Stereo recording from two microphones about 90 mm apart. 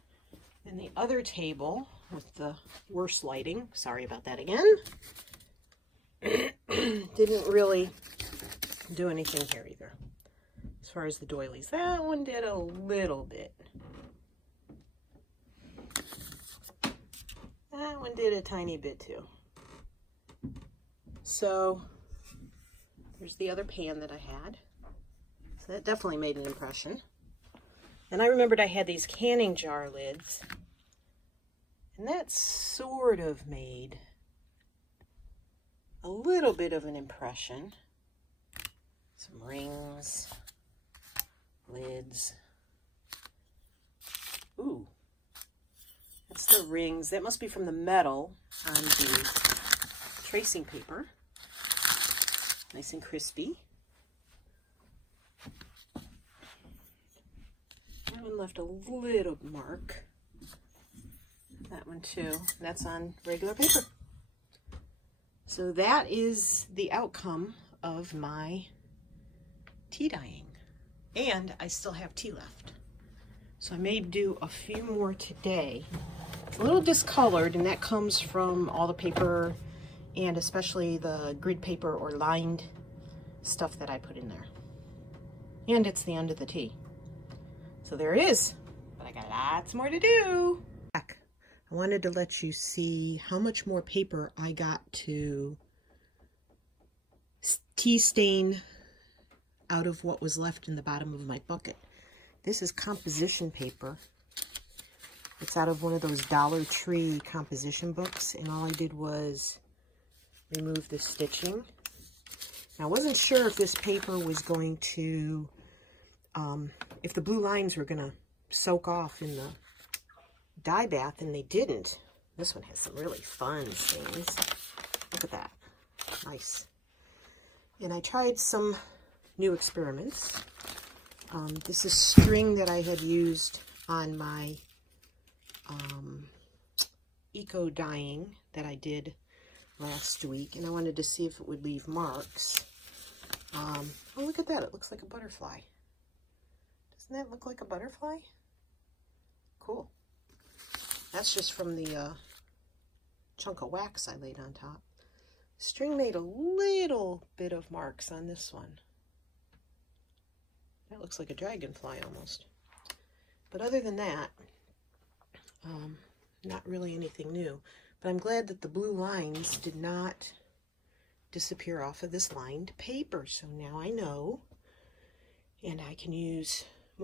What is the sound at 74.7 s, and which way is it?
Speech, 25° right (ahead or behind).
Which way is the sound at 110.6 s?
20° right (ahead or behind).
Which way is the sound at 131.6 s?
35° right (ahead or behind).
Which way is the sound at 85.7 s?
15° right (ahead or behind).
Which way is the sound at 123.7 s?
90° right.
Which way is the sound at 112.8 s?
35° right (ahead or behind).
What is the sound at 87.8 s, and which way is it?
A woman's voice, 20° right (ahead or behind).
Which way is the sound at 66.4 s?
10° right (ahead or behind).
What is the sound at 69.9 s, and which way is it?
Speech, 5° right (ahead or behind).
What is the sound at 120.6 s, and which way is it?
Speech, 30° right (ahead or behind).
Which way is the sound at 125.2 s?
25° right (ahead or behind).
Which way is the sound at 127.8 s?
40° right (ahead or behind).